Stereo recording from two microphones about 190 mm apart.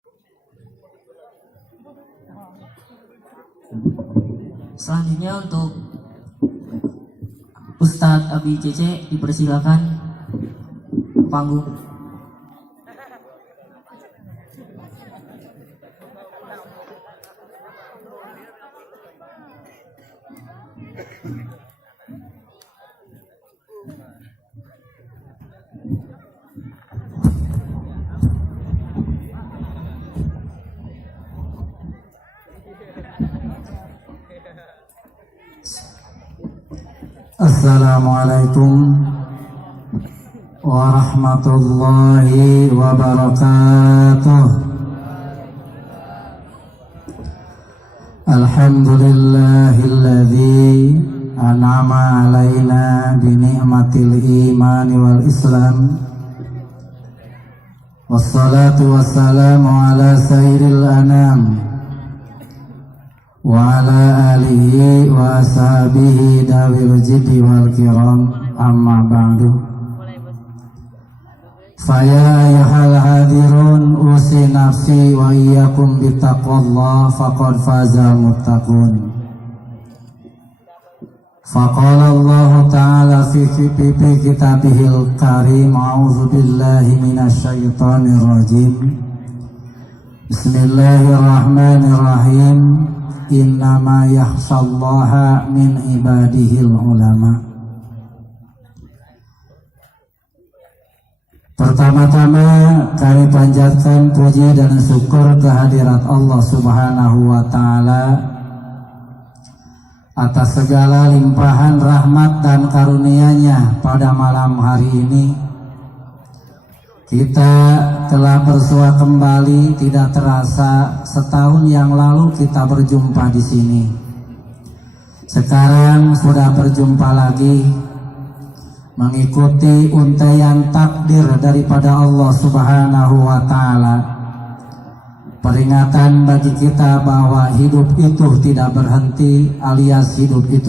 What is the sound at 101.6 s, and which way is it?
A man's voice, 15° left (ahead or behind).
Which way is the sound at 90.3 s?
15° left (ahead or behind).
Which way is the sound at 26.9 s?
15° left (ahead or behind).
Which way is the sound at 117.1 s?
15° left (ahead or behind).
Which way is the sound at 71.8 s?
15° left (ahead or behind).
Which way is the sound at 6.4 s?
15° left (ahead or behind).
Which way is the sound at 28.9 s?
15° left (ahead or behind).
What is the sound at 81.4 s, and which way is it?
A man's voice, 15° left (ahead or behind).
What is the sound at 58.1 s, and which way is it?
Mantra, 15° left (ahead or behind).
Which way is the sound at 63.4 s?
15° left (ahead or behind).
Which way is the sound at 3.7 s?
10° left (ahead or behind).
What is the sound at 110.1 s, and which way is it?
A man's voice, 15° left (ahead or behind).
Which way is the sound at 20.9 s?
50° right (ahead or behind).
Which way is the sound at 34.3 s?
5° left (ahead or behind).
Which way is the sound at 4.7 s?
15° left (ahead or behind).